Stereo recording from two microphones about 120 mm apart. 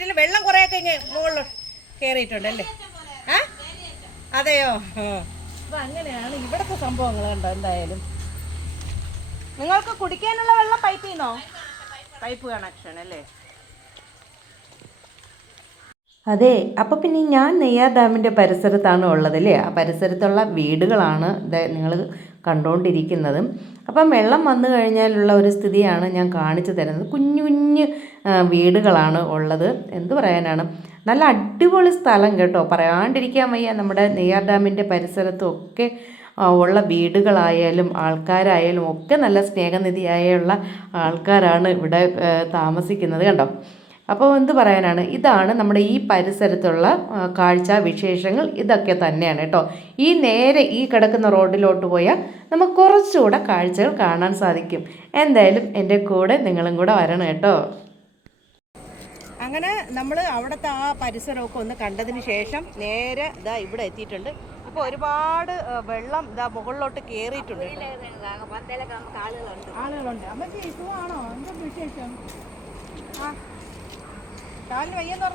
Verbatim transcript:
വെള്ളം കുറേയൊക്കെ ഇങ്ങനെ മുകളിൽ കയറിയിട്ടുണ്ടല്ലേ? ആ അതെയോ? അപ്പം അങ്ങനെയാണ് ഇവിടുത്തെ സംഭവങ്ങൾ കണ്ടോ. എന്തായാലും നിങ്ങൾക്ക് കുടിക്കാനുള്ള വെള്ളം പൈപ്പിൽ നിന്നോ? പൈപ്പ് കണക്ഷൻ അല്ലേ? അതെ. അപ്പോൾ പിന്നെ ഞാൻ നെയ്യാർ ഡാമിൻ്റെ പരിസരത്താണ് ഉള്ളതല്ലേ. ആ പരിസരത്തുള്ള വീടുകളാണ് നിങ്ങൾ കണ്ടുകൊണ്ടിരിക്കുന്നത്. അപ്പം വെള്ളം വന്നു കഴിഞ്ഞാലുള്ള ഒരു സ്ഥിതിയാണ് ഞാൻ കാണിച്ചു തരുന്നത്. കുഞ്ഞു കുഞ്ഞ് വീടുകളാണ് ഉള്ളത്. എന്തു പറയാനാണ്, നല്ല അടിപൊളി സ്ഥലം കേട്ടോ, പറയാണ്ടിരിക്കാൻ വയ്യ. നമ്മുടെ നെയ്യാർ ഡാമിൻ്റെ പരിസരത്തുമൊക്കെ ഉള്ള വീടുകളായാലും ആൾക്കാരായാലും ഒക്കെ നല്ല സ്നേഹനിധിയായുള്ള ആൾക്കാരാണ് ഇവിടെ താമസിക്കുന്നത് കണ്ടോ. അപ്പോൾ എന്ത് പറയാനാണ്, ഇതാണ് നമ്മുടെ ഈ പരിസരത്തുള്ള കാഴ്ച വിശേഷങ്ങൾ ഇതൊക്കെ തന്നെയാണ് കേട്ടോ. ഈ നേരെ ഈ കിടക്കുന്ന റോഡിലോട്ട് പോയാൽ നമുക്ക് കുറച്ചുകൂടെ കാഴ്ചകൾ കാണാൻ സാധിക്കും. എന്തായാലും എൻ്റെ കൂടെ നിങ്ങളും കൂടെ വരണം കേട്ടോ. അങ്ങനെ നമ്മൾ അവിടുത്തെ ആ പരിസരമൊക്കെ ഒന്ന് കണ്ടതിന് ശേഷം നേരെ ഇതാ ഇവിടെ എത്തിയിട്ടുണ്ട്. ഇപ്പോൾ ഒരുപാട് വെള്ളം ഇതാ മുകളിലോട്ട് കയറിയിട്ടുണ്ട്. ആളുകളുണ്ട്. അമ്മച്ചി സുഖമാണോ? എന്താ വിശേഷം? ആ കാലിന് വയ്യെന്ന് പറഞ്ഞു.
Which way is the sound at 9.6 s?
30° left (ahead or behind).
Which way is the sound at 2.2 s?
25° left (ahead or behind).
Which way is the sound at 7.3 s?
30° left (ahead or behind).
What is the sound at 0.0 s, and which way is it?
A woman's voice, 25° left (ahead or behind).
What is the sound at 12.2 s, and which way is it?
Speech, 15° left (ahead or behind).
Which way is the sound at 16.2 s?
20° right (ahead or behind).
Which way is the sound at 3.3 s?
25° left (ahead or behind).